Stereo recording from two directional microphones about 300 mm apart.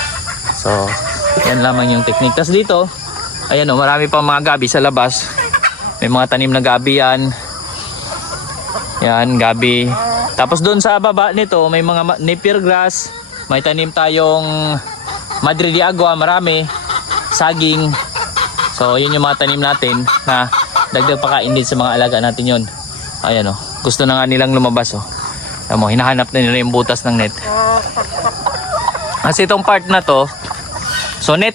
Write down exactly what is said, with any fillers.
So, yan lamang yung technique. Tapos dito, ayan o, marami pa mga gabi sa labas. May mga tanim na gabi yan. Yan, gabi. Tapos doon sa baba nito, may mga napier grass. May tanim tayong Madre de Agua, marami. Saging. So, yun yung mga tanim natin na dagdag pakain din sa mga alaga natin yun. Ayan o, gusto na nga nilang lumabas o. Ayan mo, hinahanap na nila yung butas ng net. Kasi itong part na to, so net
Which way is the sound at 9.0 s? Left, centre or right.
Centre.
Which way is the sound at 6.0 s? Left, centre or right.
Centre.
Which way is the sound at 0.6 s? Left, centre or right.
Centre.